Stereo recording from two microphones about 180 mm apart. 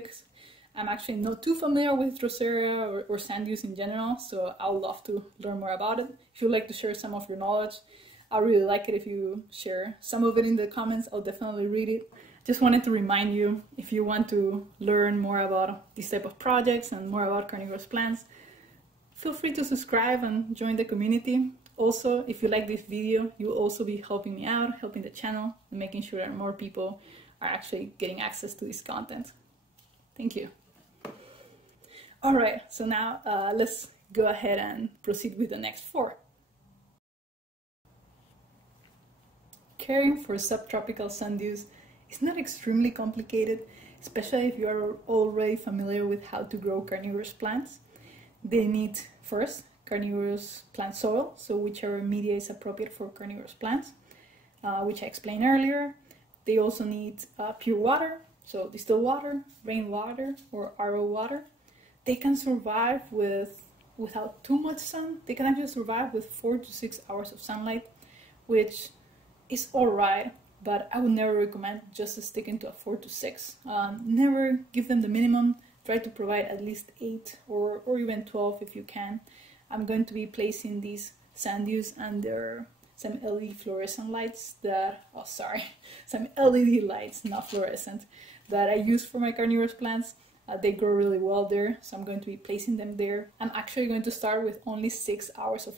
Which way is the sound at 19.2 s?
35° right (ahead or behind).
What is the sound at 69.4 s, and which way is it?
Speech, 35° right (ahead or behind).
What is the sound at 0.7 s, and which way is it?
Speech, 30° right (ahead or behind).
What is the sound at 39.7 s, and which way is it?
Speech, 35° right (ahead or behind).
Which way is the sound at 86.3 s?
45° right (ahead or behind).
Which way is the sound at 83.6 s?
35° right (ahead or behind).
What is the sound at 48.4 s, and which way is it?
Speech, 40° right (ahead or behind).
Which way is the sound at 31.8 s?
35° right (ahead or behind).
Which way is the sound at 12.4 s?
40° right (ahead or behind).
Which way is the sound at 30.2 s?
45° right (ahead or behind).